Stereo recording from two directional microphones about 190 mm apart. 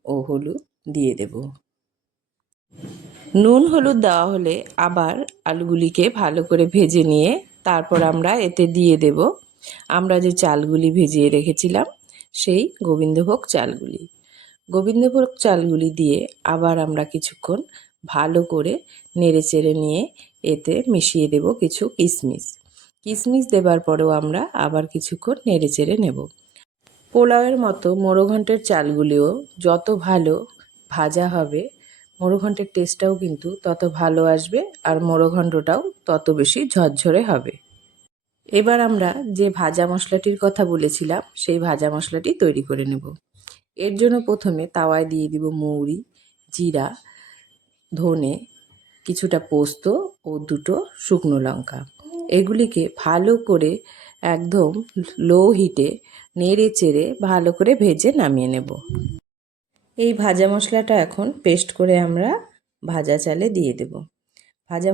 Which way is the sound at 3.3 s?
35° right (ahead or behind).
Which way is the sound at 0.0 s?
25° right (ahead or behind).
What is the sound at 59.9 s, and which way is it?
Speech, 30° right (ahead or behind).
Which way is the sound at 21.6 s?
30° right (ahead or behind).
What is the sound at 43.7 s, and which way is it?
Speech, 30° right (ahead or behind).